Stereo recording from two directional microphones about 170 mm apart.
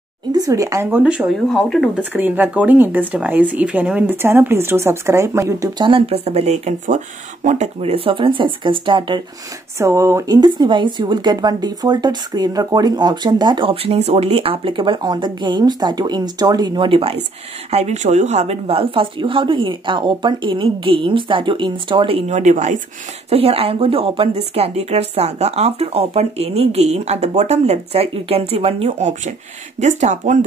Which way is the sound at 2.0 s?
10° right (ahead or behind).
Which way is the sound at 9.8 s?
15° right (ahead or behind).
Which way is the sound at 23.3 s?
35° right (ahead or behind).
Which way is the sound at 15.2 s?
25° right (ahead or behind).